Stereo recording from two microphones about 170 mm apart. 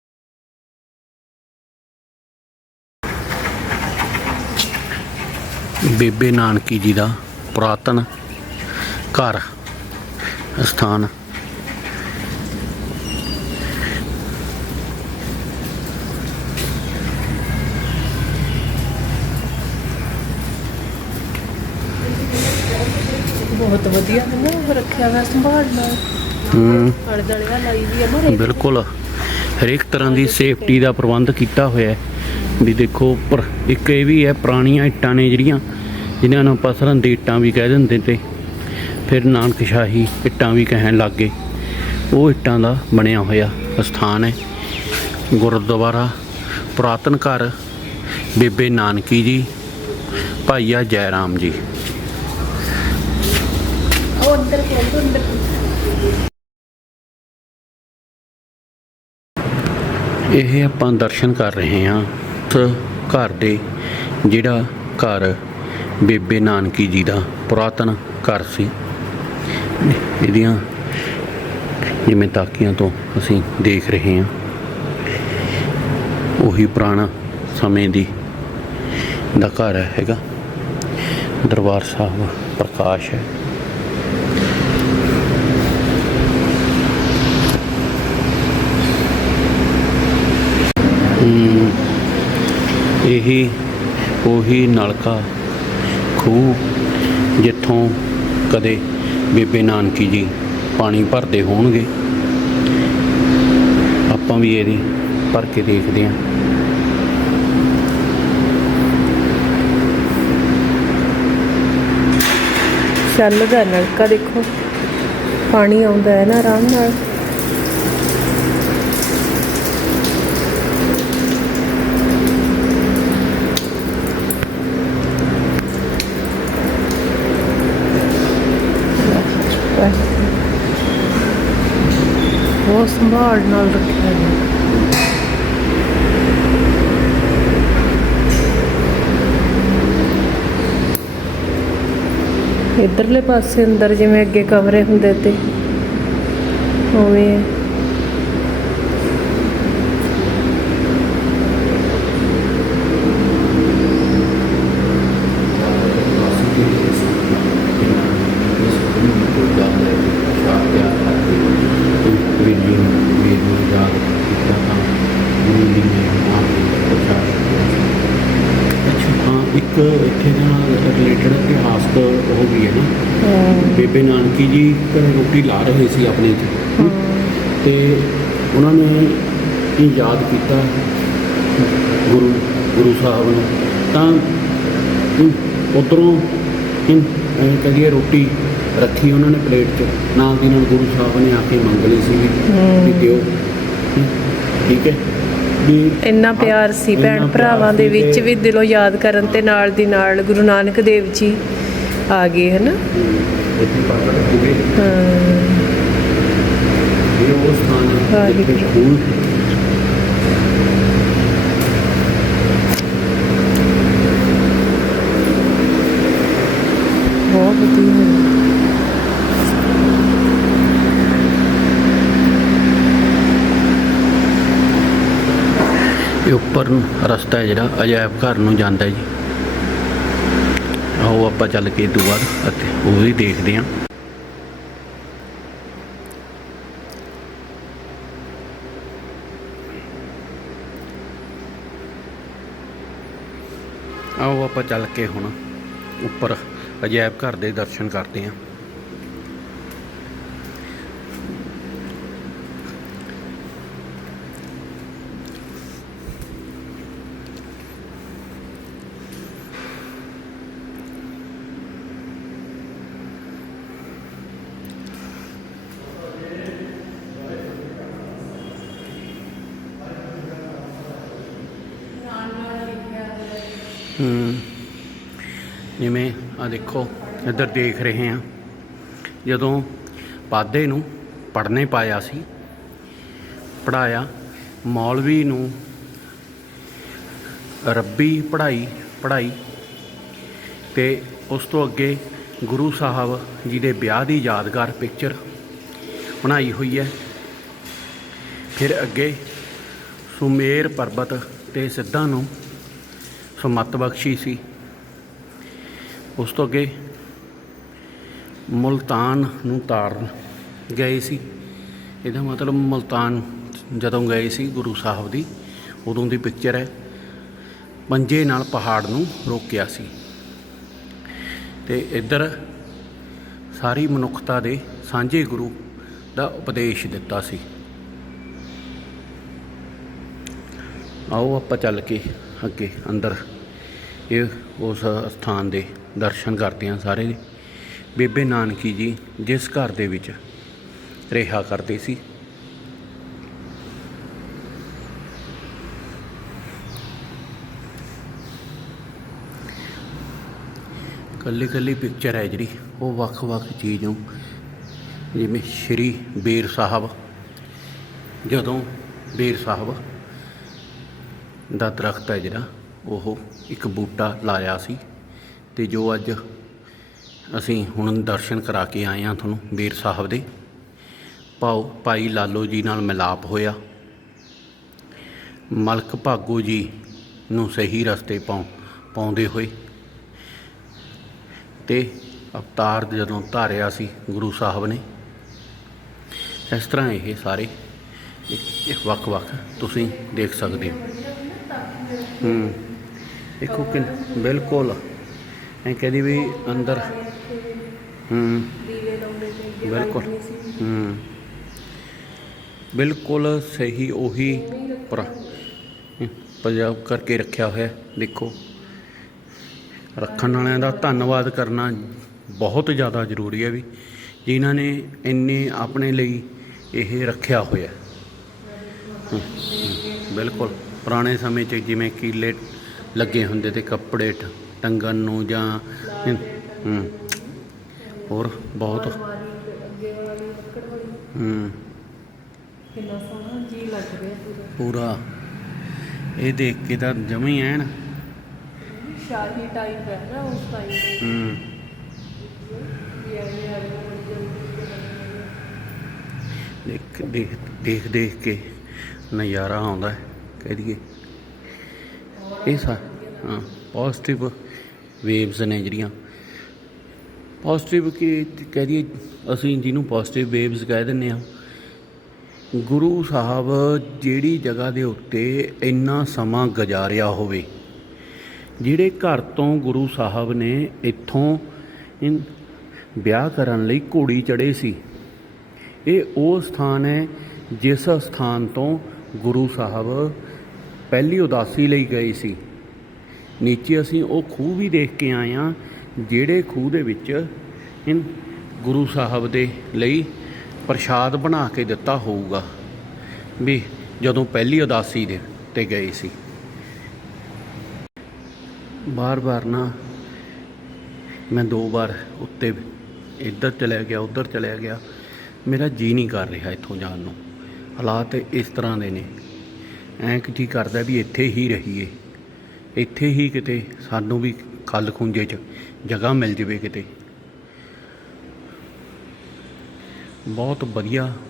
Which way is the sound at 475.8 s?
15° right (ahead or behind).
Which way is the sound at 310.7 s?
15° right (ahead or behind).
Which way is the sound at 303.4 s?
10° right (ahead or behind).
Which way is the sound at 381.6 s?
15° right (ahead or behind).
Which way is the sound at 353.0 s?
20° right (ahead or behind).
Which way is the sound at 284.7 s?
5° right (ahead or behind).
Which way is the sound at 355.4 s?
20° right (ahead or behind).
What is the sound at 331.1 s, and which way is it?
A man's voice, 15° right (ahead or behind).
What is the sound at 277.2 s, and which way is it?
A man's voice, 15° right (ahead or behind).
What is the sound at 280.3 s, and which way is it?
A man's voice, 10° right (ahead or behind).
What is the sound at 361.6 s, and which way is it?
A man's voice, 15° right (ahead or behind).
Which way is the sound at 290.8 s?
10° right (ahead or behind).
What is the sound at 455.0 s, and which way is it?
Mantra, 25° right (ahead or behind).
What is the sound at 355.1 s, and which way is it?
Speech, 20° right (ahead or behind).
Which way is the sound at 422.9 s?
25° right (ahead or behind).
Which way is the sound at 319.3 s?
10° left (ahead or behind).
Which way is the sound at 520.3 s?
10° right (ahead or behind).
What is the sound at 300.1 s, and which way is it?
Speech, 10° right (ahead or behind).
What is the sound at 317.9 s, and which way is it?
A man's voice, 15° right (ahead or behind).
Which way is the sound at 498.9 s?
15° right (ahead or behind).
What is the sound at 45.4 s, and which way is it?
Speech, 5° left (ahead or behind).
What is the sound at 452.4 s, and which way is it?
Mantra, 20° right (ahead or behind).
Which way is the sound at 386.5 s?
5° right (ahead or behind).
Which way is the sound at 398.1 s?
10° right (ahead or behind).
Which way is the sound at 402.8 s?
5° right (ahead or behind).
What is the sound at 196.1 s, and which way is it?
Speech, centre (ahead or behind).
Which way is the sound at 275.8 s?
Centre (ahead or behind).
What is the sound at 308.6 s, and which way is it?
A man's voice, 10° right (ahead or behind).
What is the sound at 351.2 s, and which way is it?
Speech, centre (ahead or behind).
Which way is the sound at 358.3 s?
10° right (ahead or behind).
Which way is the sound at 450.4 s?
15° right (ahead or behind).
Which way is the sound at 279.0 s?
10° right (ahead or behind).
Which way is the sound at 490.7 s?
15° right (ahead or behind).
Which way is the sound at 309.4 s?
5° left (ahead or behind).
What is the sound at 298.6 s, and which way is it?
Speech, 10° right (ahead or behind).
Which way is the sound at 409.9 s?
20° right (ahead or behind).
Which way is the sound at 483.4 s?
20° right (ahead or behind).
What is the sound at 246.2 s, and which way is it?
Speech, 15° right (ahead or behind).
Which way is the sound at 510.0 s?
15° right (ahead or behind).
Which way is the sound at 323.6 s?
15° right (ahead or behind).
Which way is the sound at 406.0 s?
Centre (ahead or behind).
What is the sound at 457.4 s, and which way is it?
Mantra, 30° right (ahead or behind).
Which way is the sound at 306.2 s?
5° right (ahead or behind).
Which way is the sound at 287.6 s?
15° right (ahead or behind).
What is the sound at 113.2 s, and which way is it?
Speech, 10° right (ahead or behind).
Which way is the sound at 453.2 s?
25° right (ahead or behind).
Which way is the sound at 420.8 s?
15° right (ahead or behind).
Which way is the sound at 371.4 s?
10° right (ahead or behind).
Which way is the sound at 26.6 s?
15° right (ahead or behind).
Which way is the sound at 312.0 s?
5° right (ahead or behind).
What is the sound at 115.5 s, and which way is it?
Speech, 15° right (ahead or behind).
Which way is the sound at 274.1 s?
Centre (ahead or behind).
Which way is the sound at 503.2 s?
15° right (ahead or behind).